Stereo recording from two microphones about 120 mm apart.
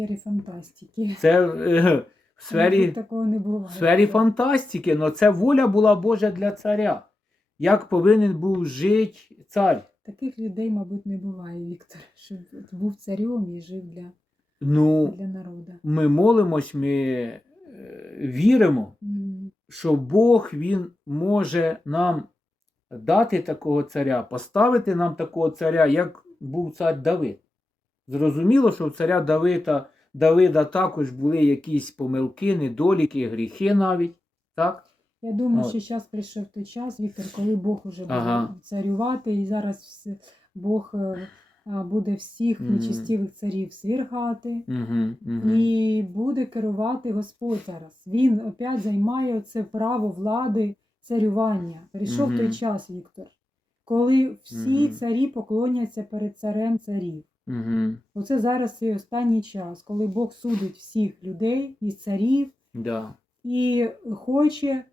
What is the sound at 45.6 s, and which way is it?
Speech, 40° right (ahead or behind).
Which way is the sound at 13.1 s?
40° right (ahead or behind).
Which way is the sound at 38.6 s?
40° right (ahead or behind).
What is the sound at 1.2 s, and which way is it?
Speech, 5° left (ahead or behind).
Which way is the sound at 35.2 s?
45° right (ahead or behind).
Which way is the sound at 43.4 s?
45° right (ahead or behind).